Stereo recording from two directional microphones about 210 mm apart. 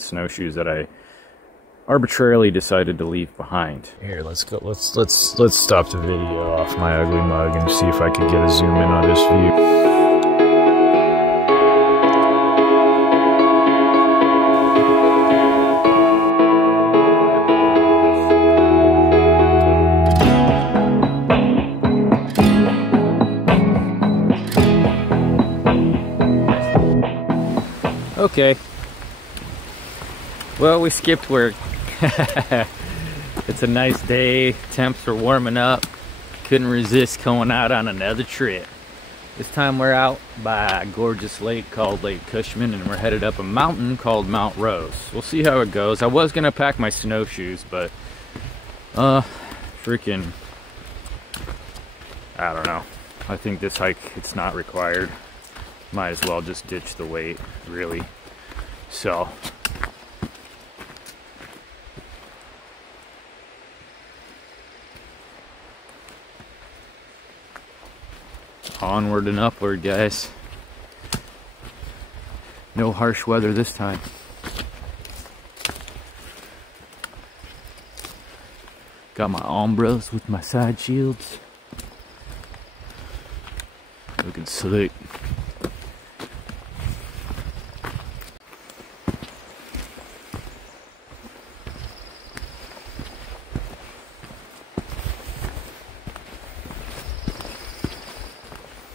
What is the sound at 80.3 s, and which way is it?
Speech, 10° left (ahead or behind).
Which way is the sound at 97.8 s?
5° left (ahead or behind).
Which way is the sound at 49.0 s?
Centre (ahead or behind).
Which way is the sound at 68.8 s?
5° left (ahead or behind).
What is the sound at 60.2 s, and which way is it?
Walk, 5° left (ahead or behind).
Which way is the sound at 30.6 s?
10° left (ahead or behind).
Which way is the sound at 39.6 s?
10° right (ahead or behind).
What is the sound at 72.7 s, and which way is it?
Speech, 10° left (ahead or behind).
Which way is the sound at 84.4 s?
Centre (ahead or behind).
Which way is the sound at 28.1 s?
20° left (ahead or behind).